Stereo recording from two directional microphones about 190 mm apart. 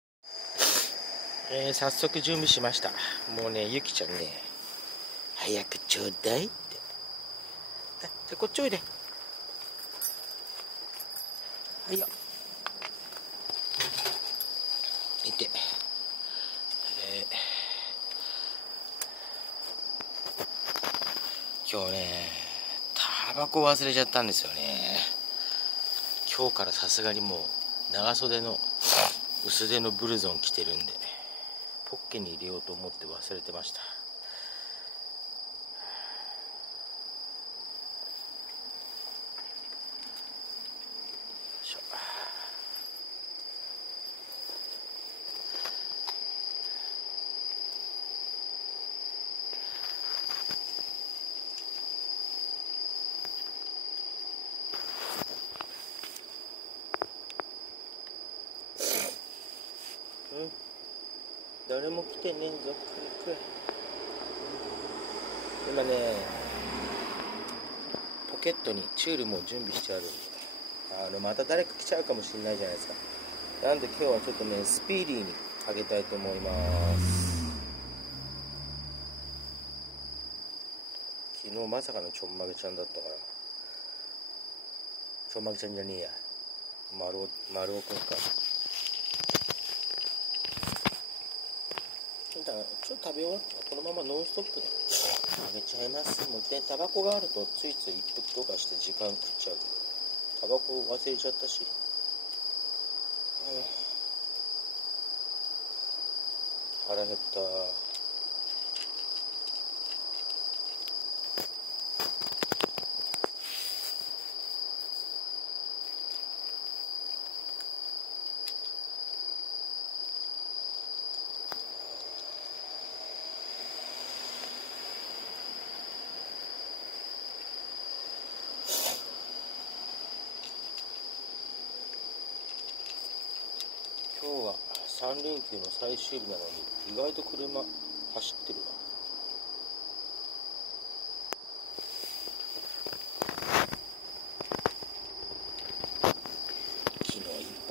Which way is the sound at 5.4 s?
Centre (ahead or behind).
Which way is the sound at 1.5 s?
Centre (ahead or behind).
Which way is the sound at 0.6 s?
5° right (ahead or behind).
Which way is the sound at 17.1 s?
Centre (ahead or behind).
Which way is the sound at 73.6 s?
15° right (ahead or behind).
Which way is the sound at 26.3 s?
5° right (ahead or behind).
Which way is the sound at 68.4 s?
20° right (ahead or behind).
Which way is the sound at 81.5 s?
15° right (ahead or behind).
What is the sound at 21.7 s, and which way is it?
Speech, 5° right (ahead or behind).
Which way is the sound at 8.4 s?
Centre (ahead or behind).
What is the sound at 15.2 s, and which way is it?
Cricket, 5° right (ahead or behind).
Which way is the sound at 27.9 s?
Centre (ahead or behind).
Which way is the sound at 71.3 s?
20° right (ahead or behind).